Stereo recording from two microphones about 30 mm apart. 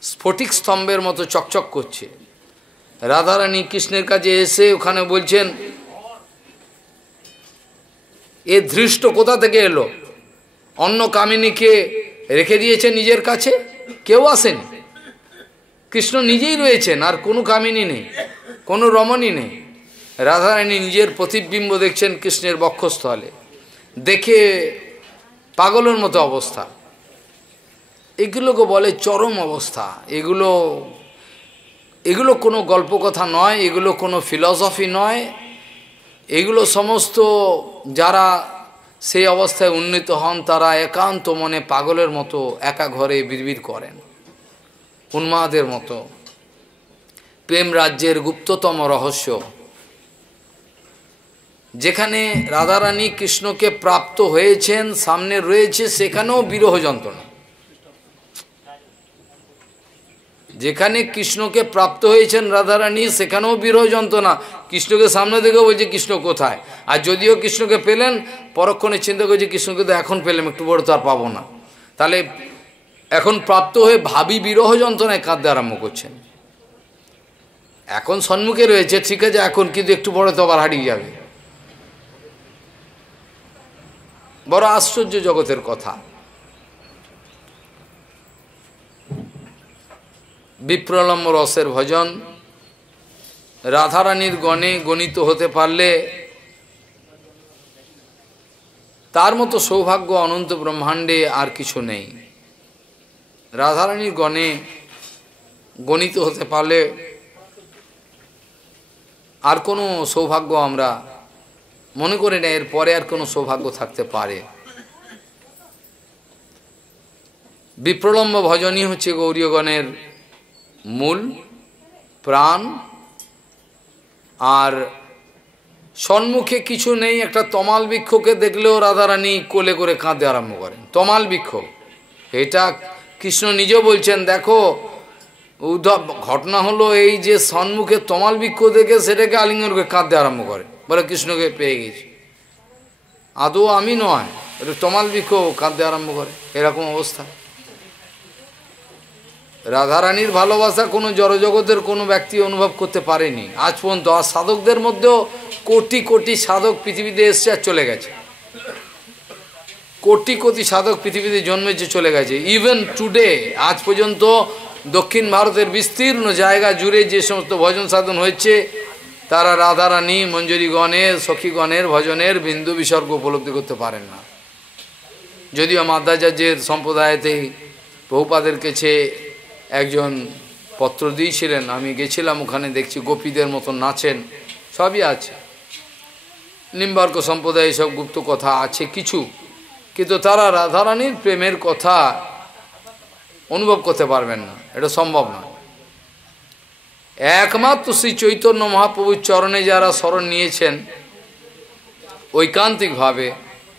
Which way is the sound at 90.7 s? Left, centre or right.
Centre.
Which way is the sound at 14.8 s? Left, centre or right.
Centre.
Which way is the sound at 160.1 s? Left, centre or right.
Centre.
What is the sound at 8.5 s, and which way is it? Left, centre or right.
A man's voice, centre.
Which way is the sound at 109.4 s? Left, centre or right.
Centre.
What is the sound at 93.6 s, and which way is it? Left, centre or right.
A man's voice, centre.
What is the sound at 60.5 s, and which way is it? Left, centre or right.
Speech, centre.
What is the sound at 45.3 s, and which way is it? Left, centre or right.
A man's voice, centre.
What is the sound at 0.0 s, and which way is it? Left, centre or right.
A man's voice, centre.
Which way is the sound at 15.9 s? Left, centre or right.
Left.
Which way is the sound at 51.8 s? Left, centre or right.
Centre.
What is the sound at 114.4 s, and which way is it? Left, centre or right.
Chuckle, left.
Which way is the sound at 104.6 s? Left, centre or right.
Left.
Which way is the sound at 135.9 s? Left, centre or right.
Centre.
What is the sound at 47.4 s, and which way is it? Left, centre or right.
A man's voice, centre.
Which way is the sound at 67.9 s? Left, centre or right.
Centre.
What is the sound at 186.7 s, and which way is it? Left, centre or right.
Speech, centre.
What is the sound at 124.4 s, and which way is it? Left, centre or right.
A man's voice, centre.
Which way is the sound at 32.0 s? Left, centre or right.
Centre.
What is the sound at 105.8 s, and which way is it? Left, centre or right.
A man's voice, centre.